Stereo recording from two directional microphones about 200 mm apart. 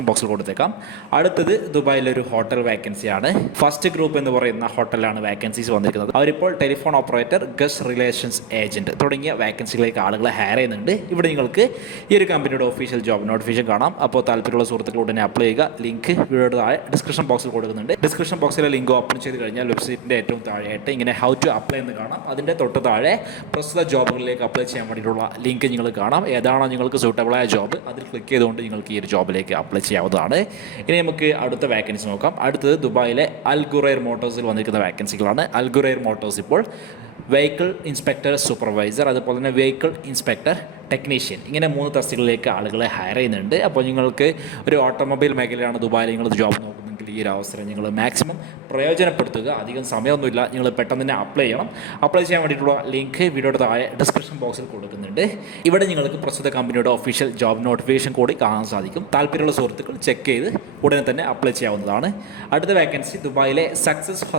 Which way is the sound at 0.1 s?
55° right (ahead or behind).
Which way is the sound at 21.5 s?
55° right (ahead or behind).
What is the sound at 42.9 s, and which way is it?
Speech, 50° right (ahead or behind).